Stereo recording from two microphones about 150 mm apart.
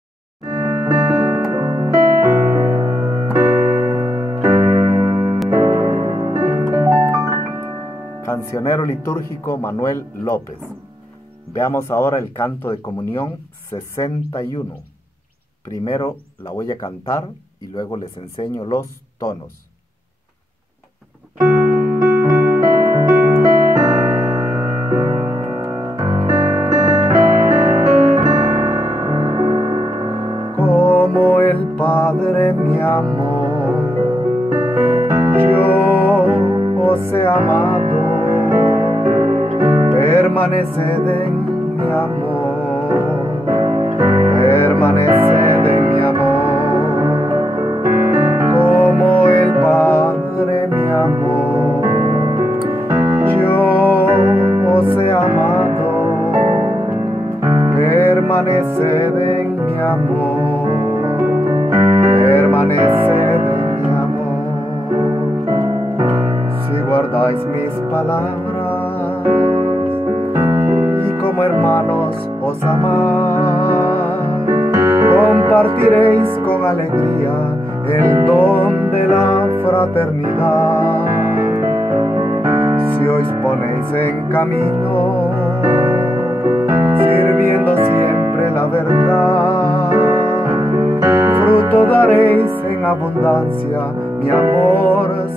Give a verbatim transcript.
Cancionero litúrgico Manuel López. Veamos ahora el canto de comunión sesenta y uno. Primero la voy a cantar y luego les enseño los tonos. Como el Padre me amó, yo os he amado. Permaneced en mi amor, permaneced en mi amor, como el Padre me amó, yo os he amado, permaneced en mi amor, permaneced en mi amor, si guardáis mis palabras, como hermanos os amáis, compartiréis con alegría el don de la fraternidad. Si os ponéis en camino, sirviendo siempre la verdad, fruto daréis en abundancia, mi amor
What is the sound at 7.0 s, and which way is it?
Piano, 25° right (ahead or behind).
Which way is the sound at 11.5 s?
20° left (ahead or behind).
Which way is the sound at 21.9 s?
20° right (ahead or behind).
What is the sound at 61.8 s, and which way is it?
Music, 20° right (ahead or behind).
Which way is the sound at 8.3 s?
20° left (ahead or behind).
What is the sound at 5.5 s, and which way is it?
Music, 20° right (ahead or behind).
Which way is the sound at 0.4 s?
25° right (ahead or behind).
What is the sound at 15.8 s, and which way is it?
Speech, 25° left (ahead or behind).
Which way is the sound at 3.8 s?
20° right (ahead or behind).